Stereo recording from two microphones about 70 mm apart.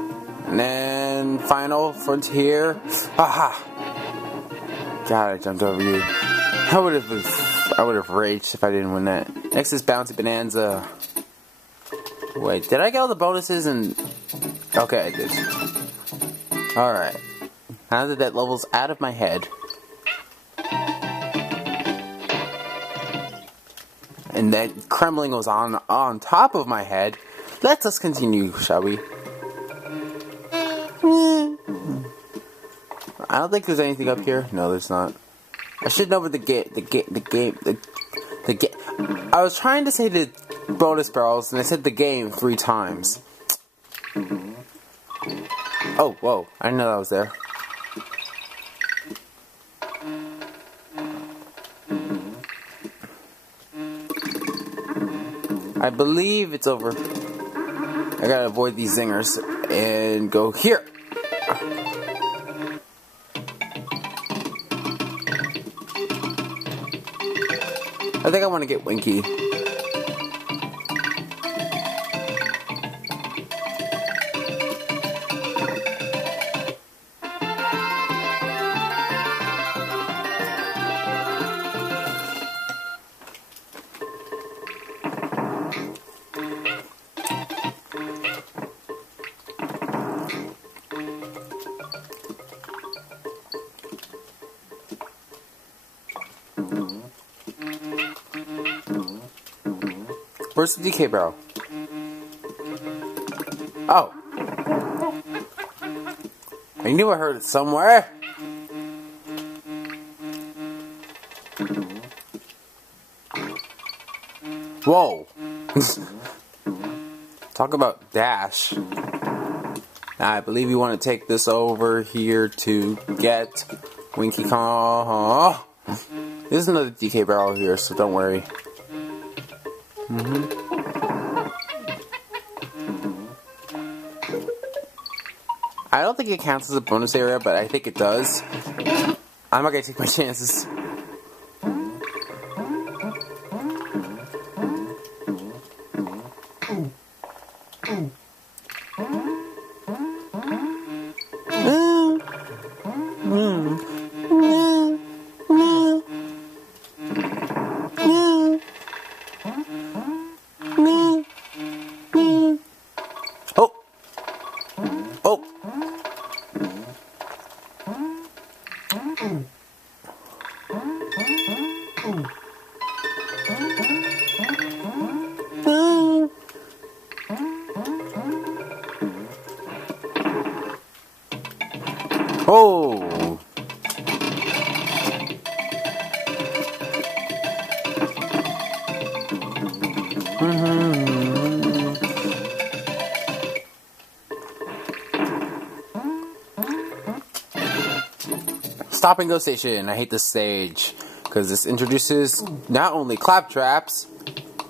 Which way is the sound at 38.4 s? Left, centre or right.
Right.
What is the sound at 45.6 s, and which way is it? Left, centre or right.
Music, centre.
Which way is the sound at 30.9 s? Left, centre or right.
Right.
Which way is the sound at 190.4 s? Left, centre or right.
Right.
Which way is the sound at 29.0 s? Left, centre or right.
Centre.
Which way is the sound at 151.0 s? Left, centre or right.
Centre.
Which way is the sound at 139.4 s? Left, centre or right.
Right.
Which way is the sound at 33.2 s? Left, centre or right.
Right.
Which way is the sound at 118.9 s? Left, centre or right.
Centre.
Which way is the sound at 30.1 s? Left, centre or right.
Centre.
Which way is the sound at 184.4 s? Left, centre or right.
Centre.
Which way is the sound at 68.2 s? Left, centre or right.
Right.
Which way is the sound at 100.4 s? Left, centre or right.
Right.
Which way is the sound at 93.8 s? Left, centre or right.
Right.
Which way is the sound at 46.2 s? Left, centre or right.
Right.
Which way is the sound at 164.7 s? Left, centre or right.
Centre.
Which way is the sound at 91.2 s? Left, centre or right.
Centre.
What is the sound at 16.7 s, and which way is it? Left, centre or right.
Speech, right.